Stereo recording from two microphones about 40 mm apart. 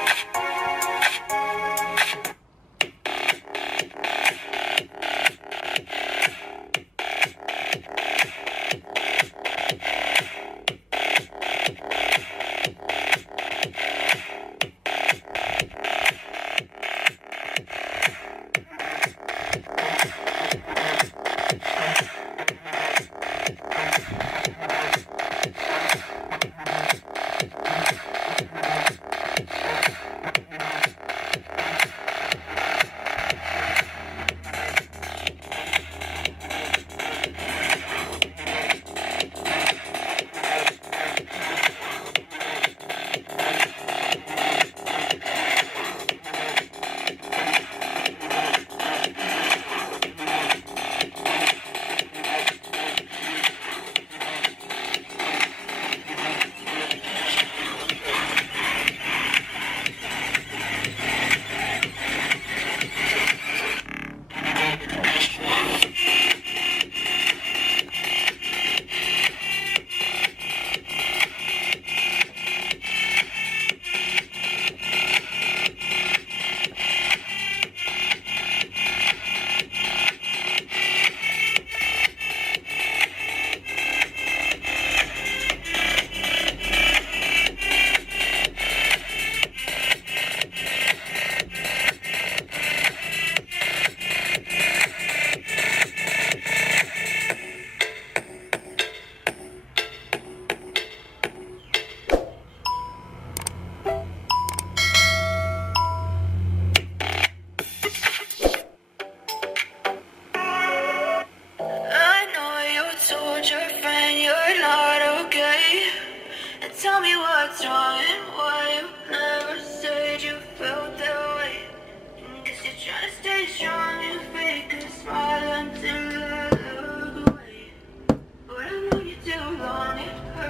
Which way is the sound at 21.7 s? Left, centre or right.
Centre.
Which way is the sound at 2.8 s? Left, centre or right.
Centre.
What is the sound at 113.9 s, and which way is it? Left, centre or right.
Music, centre.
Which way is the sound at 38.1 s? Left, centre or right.
Right.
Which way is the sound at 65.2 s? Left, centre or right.
Centre.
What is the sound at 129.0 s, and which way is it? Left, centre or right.
Music, centre.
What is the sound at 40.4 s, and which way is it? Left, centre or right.
Music, centre.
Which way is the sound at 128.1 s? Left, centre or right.
Centre.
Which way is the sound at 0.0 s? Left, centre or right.
Centre.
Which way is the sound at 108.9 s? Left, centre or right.
Left.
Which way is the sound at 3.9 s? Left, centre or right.
Centre.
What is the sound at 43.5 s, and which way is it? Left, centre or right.
Music, centre.